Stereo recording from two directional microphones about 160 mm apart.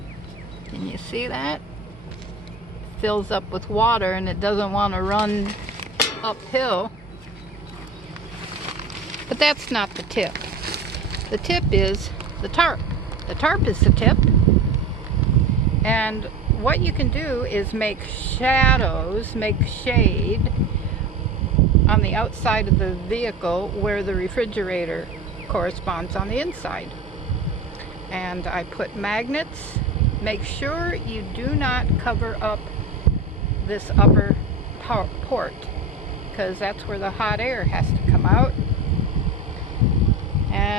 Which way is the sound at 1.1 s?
5° left (ahead or behind).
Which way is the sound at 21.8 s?
5° left (ahead or behind).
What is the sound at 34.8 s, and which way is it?
Speech, 5° left (ahead or behind).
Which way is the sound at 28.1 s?
5° left (ahead or behind).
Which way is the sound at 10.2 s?
85° right.